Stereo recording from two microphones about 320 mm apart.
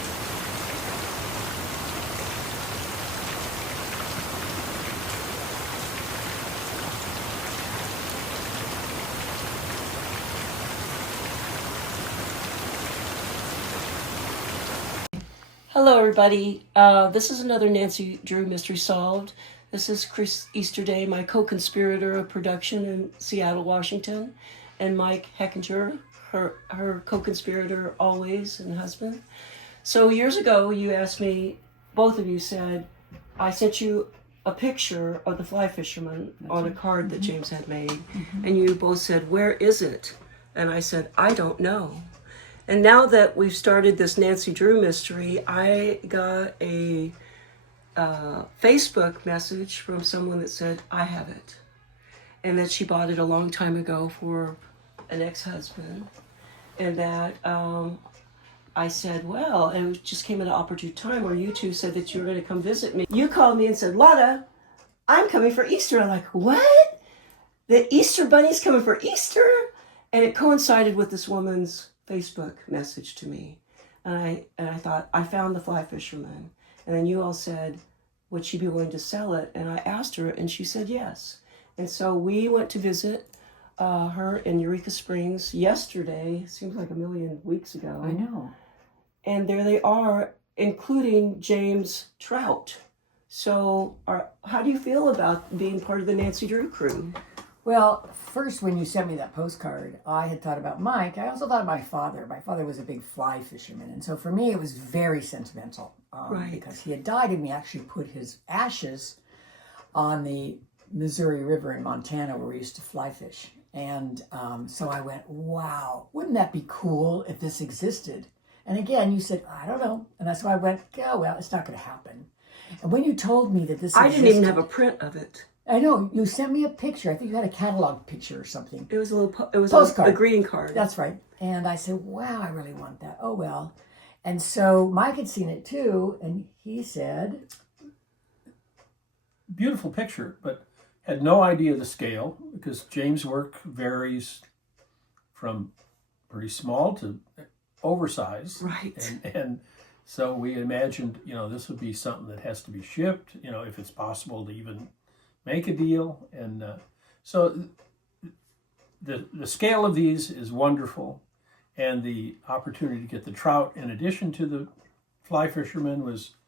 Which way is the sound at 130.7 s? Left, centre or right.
Centre.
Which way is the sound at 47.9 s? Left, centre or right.
Right.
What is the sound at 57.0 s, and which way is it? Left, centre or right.
Speech, right.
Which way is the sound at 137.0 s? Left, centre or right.
Centre.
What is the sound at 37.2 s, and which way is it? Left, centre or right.
Speech, right.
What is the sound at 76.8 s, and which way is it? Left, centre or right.
Speech, right.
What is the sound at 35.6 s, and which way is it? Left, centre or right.
Speech, right.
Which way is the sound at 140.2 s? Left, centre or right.
Centre.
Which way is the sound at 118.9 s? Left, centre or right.
Centre.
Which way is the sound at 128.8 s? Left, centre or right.
Right.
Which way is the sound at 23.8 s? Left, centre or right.
Centre.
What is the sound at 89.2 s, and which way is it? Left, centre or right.
Speech, right.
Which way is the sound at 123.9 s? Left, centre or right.
Right.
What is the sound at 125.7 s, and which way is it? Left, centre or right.
Speech, centre.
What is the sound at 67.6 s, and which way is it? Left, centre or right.
Speech, right.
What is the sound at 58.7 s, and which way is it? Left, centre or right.
Speech, right.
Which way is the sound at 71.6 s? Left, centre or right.
Right.